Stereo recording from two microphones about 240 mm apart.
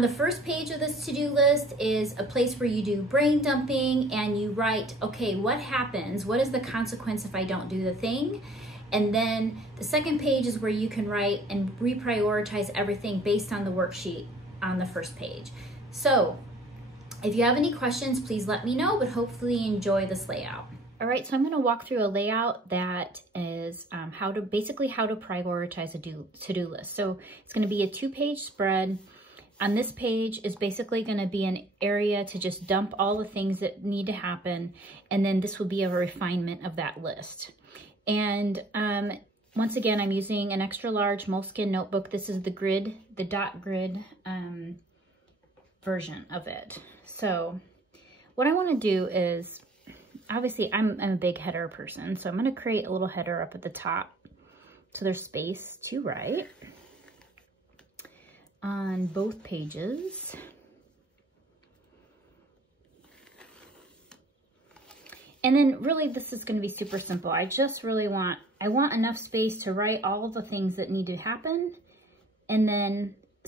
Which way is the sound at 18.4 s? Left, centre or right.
Centre.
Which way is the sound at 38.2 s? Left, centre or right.
Centre.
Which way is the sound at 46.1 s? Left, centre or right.
Centre.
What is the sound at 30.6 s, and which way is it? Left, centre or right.
A woman's voice, centre.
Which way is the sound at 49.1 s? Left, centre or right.
Centre.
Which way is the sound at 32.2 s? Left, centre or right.
Centre.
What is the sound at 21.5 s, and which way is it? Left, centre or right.
Speech, centre.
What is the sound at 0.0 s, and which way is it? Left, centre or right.
A woman's voice, centre.